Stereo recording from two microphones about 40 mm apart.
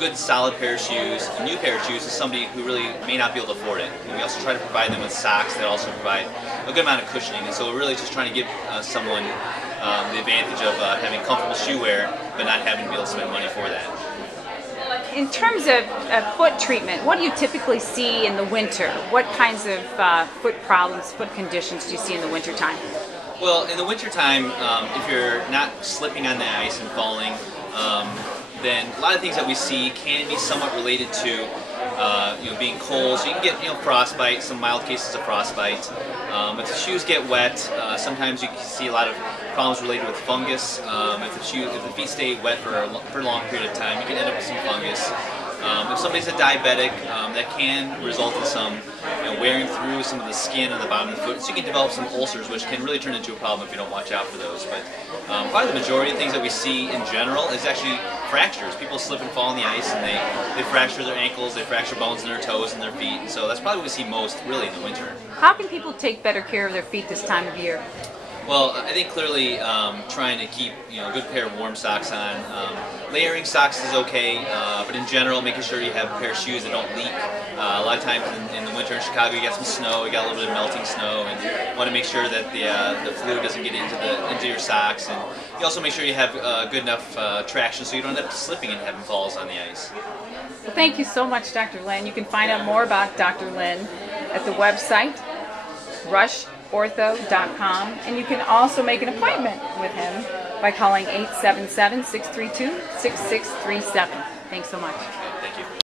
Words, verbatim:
good solid pair of shoes, a new pair of shoes, is somebody who really may not be able to afford it. And we also try to provide them with socks that also provide a good amount of cushioning. And so we're really just trying to give uh, someone um, the advantage of uh, having comfortable shoe wear, but not having to be able to spend money for that. In terms of uh, foot treatment, what do you typically see in the winter? What kinds of uh, foot problems, foot conditions do you see in the winter time? Well, in the wintertime, um, if you're not slipping on the ice and falling, um, then a lot of things that we see can be somewhat related to uh, you know, being cold. So you can get you know, frostbite, some mild cases of frostbite. Um, if the shoes get wet, uh, sometimes you can see a lot of problems related with fungus. Um, if the shoe, if the feet stay wet for a, for a long period of time, you can end up with some fungus. Um, if somebody's a diabetic, um, that can result in some you know, wearing through some of the skin on the bottom of the foot. So you can develop some ulcers, which can really turn into a problem if you don't watch out for those. But um, probably the majority of things that we see in general is actually fractures. People slip and fall on the ice, and they, they fracture their ankles, they fracture bones in their toes and their feet. And so that's probably what we see most, really, in the winter. How can people take better care of their feet this time of year? Well, I think clearly um, trying to keep you know a good pair of warm socks on. Um, layering socks is okay, uh, but in general, making sure you have a pair of shoes that don't leak. Uh, a lot of times in, in the winter in Chicago, you got some snow, you got a little bit of melting snow, and you want to make sure that the uh, the fluid doesn't get into the into your socks. And you also make sure you have uh, good enough uh, traction so you don't end up slipping and having falls on the ice. Well, thank you so much, Doctor Lin. You can find out more about Doctor Lin at the website rush ortho dot com, and you can also make an appointment with him by calling eight seven seven, six three two, six six three seven. Thanks so much. Thank you.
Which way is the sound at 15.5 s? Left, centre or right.
Centre.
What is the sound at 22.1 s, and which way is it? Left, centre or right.
A man's voice, centre.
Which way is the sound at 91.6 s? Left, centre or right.
Centre.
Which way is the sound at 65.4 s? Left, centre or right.
Right.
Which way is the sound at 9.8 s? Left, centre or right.
Centre.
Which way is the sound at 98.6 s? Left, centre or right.
Right.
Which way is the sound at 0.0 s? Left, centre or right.
Centre.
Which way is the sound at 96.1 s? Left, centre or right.
Centre.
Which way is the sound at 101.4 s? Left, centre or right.
Right.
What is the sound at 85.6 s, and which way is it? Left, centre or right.
A man's voice, centre.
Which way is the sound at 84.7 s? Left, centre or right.
Centre.